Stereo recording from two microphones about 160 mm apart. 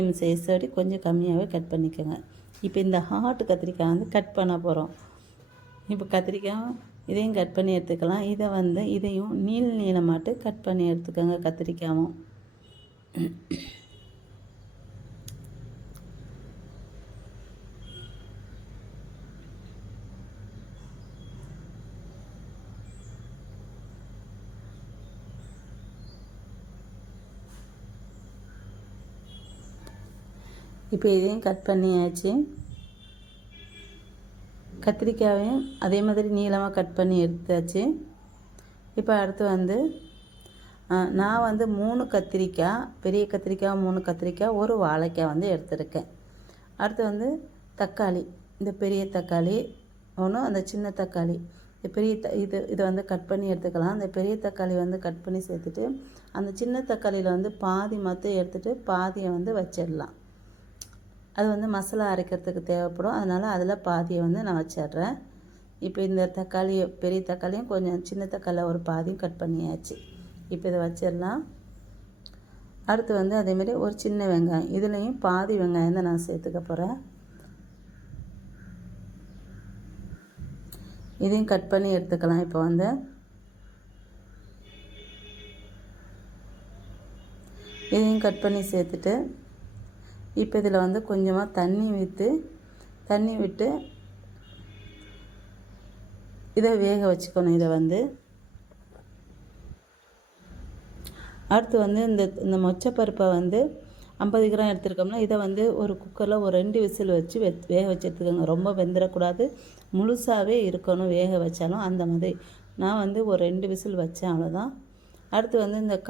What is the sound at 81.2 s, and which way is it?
A woman's voice, 20° right (ahead or behind).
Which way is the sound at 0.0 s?
40° right (ahead or behind).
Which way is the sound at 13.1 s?
35° right (ahead or behind).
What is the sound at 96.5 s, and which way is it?
A woman's voice, 15° right (ahead or behind).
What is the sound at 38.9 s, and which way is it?
A woman's voice, 25° right (ahead or behind).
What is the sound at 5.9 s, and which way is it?
A woman's voice, 35° right (ahead or behind).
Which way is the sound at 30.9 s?
20° right (ahead or behind).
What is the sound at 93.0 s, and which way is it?
A woman's voice, 20° right (ahead or behind).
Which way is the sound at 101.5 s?
35° right (ahead or behind).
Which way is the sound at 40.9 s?
25° right (ahead or behind).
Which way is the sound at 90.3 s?
20° right (ahead or behind).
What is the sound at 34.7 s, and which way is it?
A woman's voice, 30° right (ahead or behind).